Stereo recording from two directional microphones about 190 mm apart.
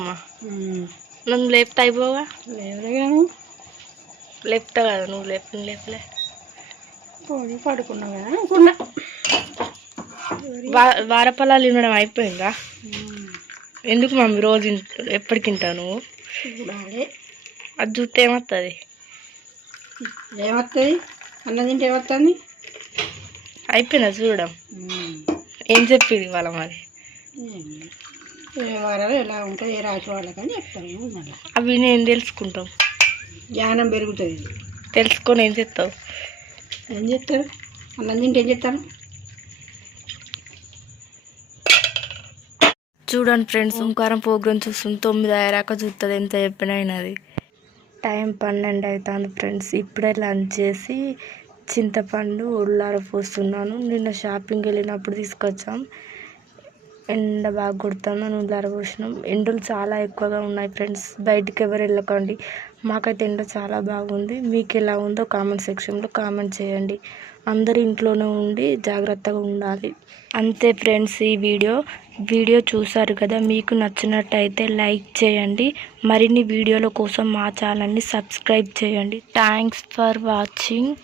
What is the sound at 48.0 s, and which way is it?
Speech, 20° right (ahead or behind).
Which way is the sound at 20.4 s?
30° right (ahead or behind).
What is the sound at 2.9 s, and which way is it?
Speech, 35° right (ahead or behind).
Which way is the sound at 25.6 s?
Centre (ahead or behind).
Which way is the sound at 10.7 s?
5° right (ahead or behind).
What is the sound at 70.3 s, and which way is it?
Speech, 10° right (ahead or behind).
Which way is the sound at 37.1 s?
35° right (ahead or behind).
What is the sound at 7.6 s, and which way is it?
Speech, 45° right (ahead or behind).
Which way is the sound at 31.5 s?
5° right (ahead or behind).